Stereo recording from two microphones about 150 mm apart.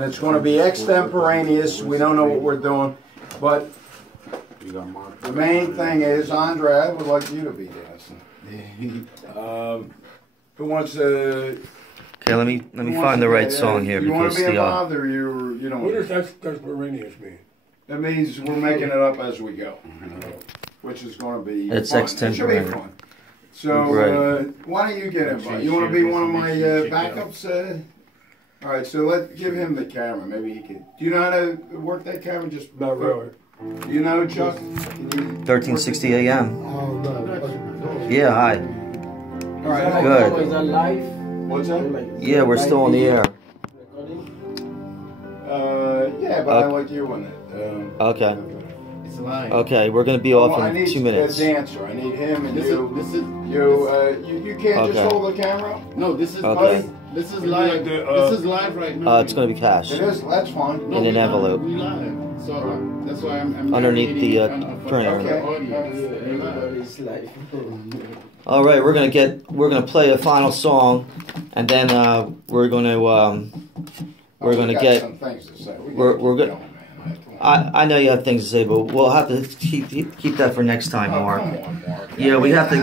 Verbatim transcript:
It's going to be extemporaneous. We don't know what we're doing, but the main thing is, Andre, I would like you to be dancing. um, who wants to? Okay, let me let me find the right song here. You want to be involved, or you you don't? What does extemporaneous mean? That means we're making it up as we go, which is going to be it's fun. Extemporaneous. It should be fun. So right. uh, why don't you get involved? You want to be one of my uh, backups? Uh, all right, so let's give him the camera. Maybe he can. Do you know how to work that camera? Just not really. Do you know, Chuck? thirteen sixty A M. Oh no. Yeah. Hi. All right. Good. Is that live? What's that? Yeah, we're still on the air. Uh, yeah, but uh, I like you on it. Um, okay. It's live. Okay, we're gonna be off oh, in two minutes. I need a dancer. I need him and this you. Is, this is you. Uh, you you can't okay. just hold the camera. No, this is okay. This, this is live. The, uh, this is live right now. Uh, it's gonna be cash. It is. That's fine. No, in an envelope. We live. So uh, that's why I'm, I'm underneath the uh, printer. Okay. All right, we're gonna get. We're gonna play a final song, and then uh, we're gonna. Um, we're oh, gonna we get. Some things to say. We we're we're gonna. I I know you have things to say, but we'll have to keep keep that for next time, Mark. Oh, come on, Mark. Yeah, we have to.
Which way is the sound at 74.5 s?
45° right (ahead or behind).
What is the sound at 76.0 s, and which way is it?
Speech, 40° right (ahead or behind).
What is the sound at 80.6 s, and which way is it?
A man's voice, 5° right (ahead or behind).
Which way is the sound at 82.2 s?
Centre (ahead or behind).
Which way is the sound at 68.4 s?
40° right (ahead or behind).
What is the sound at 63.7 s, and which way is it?
Speech, 40° right (ahead or behind).